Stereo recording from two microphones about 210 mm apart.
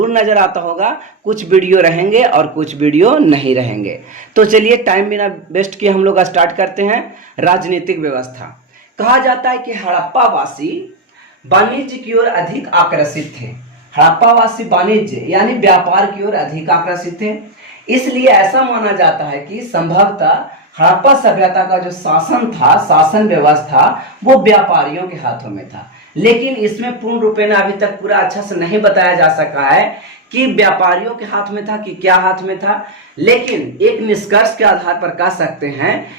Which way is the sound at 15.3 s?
50° right (ahead or behind).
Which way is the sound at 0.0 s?
35° right (ahead or behind).